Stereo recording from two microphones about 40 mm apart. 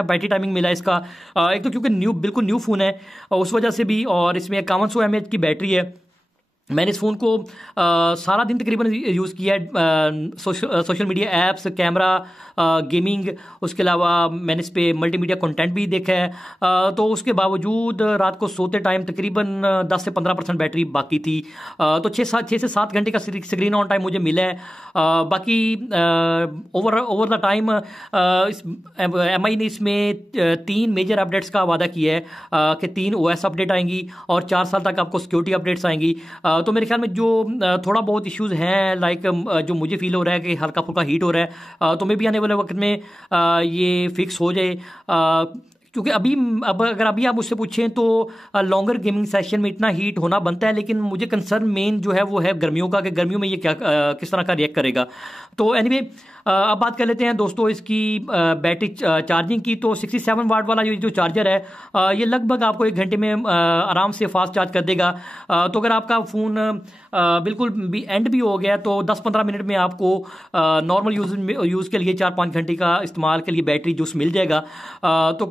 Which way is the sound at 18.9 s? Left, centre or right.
Centre.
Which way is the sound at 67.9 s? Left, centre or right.
Centre.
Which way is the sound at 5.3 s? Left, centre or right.
Centre.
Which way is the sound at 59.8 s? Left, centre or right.
Left.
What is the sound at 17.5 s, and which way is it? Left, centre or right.
Speech, left.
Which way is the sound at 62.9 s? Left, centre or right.
Centre.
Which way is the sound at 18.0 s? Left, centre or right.
Centre.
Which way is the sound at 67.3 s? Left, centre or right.
Centre.